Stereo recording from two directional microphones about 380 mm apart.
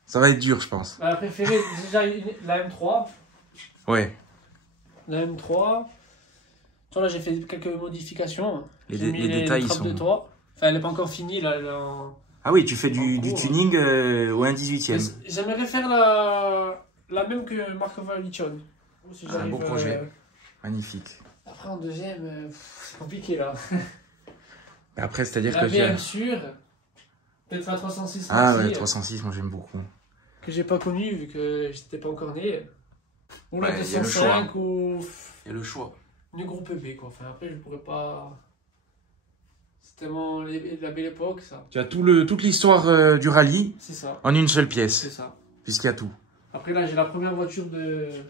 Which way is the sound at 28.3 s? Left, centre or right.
Centre.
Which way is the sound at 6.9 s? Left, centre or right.
Centre.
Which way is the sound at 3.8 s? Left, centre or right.
Centre.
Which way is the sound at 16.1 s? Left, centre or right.
Centre.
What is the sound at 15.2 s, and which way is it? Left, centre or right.
Speech, centre.